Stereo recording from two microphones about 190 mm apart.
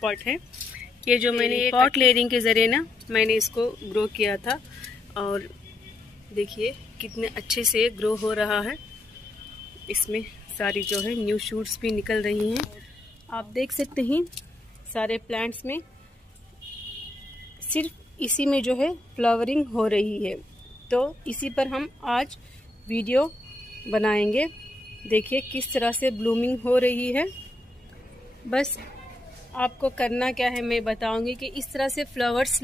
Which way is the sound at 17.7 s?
5° left (ahead or behind).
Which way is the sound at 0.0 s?
Centre (ahead or behind).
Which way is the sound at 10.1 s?
5° left (ahead or behind).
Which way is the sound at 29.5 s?
5° left (ahead or behind).